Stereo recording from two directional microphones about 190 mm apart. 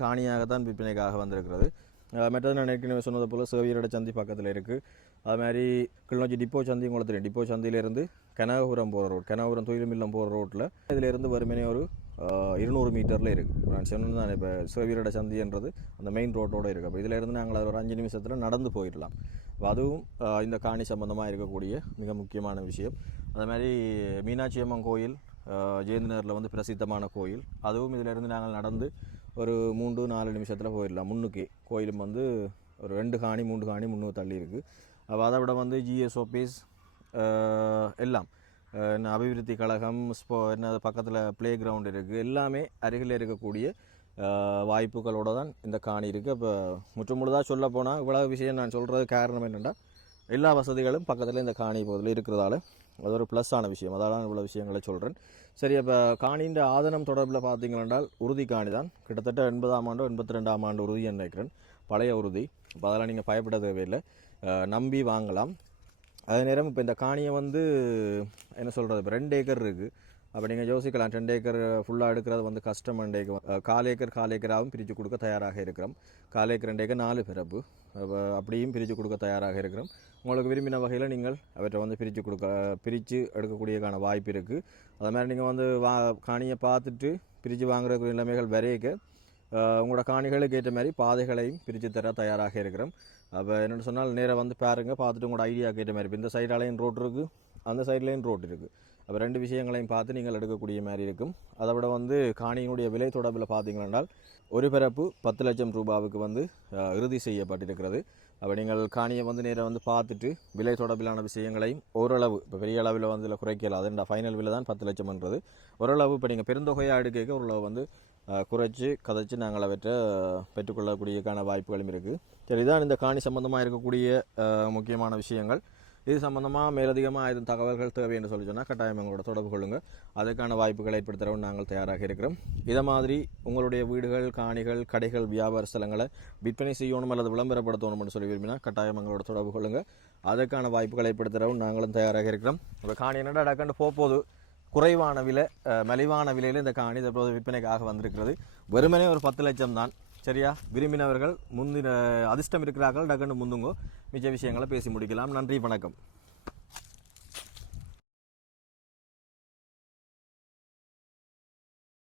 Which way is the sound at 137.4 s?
65° right (ahead or behind).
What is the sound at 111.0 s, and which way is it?
Speech, 85° right.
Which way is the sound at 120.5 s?
25° right (ahead or behind).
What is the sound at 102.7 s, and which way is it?
Speech, 35° right (ahead or behind).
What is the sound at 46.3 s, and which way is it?
A man's voice, 40° right (ahead or behind).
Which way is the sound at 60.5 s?
45° right (ahead or behind).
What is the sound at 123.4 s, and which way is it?
A man's voice, 90° right.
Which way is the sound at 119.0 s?
30° right (ahead or behind).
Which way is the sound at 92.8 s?
65° right (ahead or behind).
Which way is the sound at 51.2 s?
35° right (ahead or behind).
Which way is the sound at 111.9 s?
20° right (ahead or behind).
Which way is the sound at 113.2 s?
30° right (ahead or behind).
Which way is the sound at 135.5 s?
50° right (ahead or behind).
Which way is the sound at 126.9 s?
90° right.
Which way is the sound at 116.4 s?
85° right.